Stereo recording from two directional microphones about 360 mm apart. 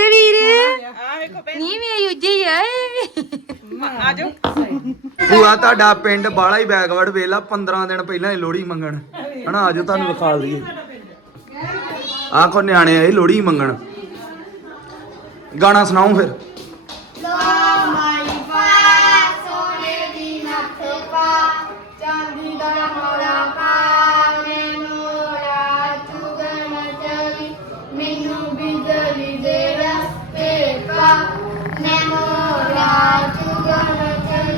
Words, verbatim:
ਵੀਰ ਆ ਵੇਖੋ ਭੈਣ ਨੀ ਵੀ ਉੱਜੇ ਆ ਆ ਜਾਓ ਭੂਆ ਤੁਹਾਡਾ ਪਿੰਡ ਬਾਲਾ ਹੀ ਬੈਕਵਰਡ ਵੇਲਾ ਪੰਦਰਾਂ ਦਿਨ ਪਹਿਲਾਂ ਹੀ ਲੋਹੜੀ ਮੰਗਣ ਹਨਾ ਆਜੋ ਤੁਹਾਨੂੰ ਵਿਖਾ ਦਈਏ ਆ ਕੋ ਨਿਆਣੇ ਆਏ ਲੋਹੜੀ ਮੰਗਣ ਗਾਣਾ ਸੁਣਾਓ ਫਿਰ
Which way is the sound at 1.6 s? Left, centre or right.
Centre.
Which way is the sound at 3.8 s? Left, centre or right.
Left.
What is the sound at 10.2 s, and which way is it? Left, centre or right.
Speech, centre.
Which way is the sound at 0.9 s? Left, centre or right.
Left.